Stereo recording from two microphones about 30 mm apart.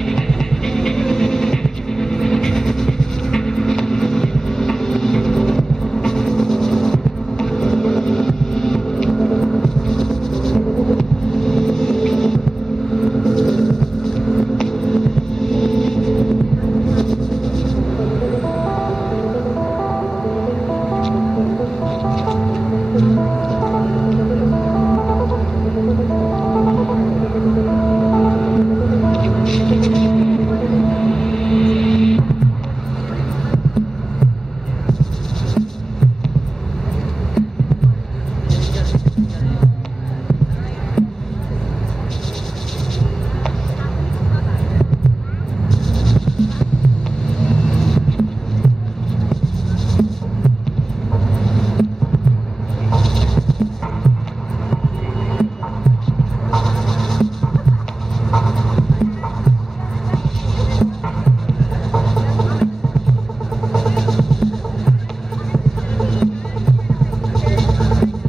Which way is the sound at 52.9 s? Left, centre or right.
Centre.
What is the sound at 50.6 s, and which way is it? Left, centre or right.
Vehicle, centre.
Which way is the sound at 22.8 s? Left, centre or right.
Centre.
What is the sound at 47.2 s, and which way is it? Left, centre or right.
Vehicle, left.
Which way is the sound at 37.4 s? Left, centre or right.
Centre.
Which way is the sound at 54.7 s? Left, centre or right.
Centre.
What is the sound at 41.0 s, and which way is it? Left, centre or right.
Music, centre.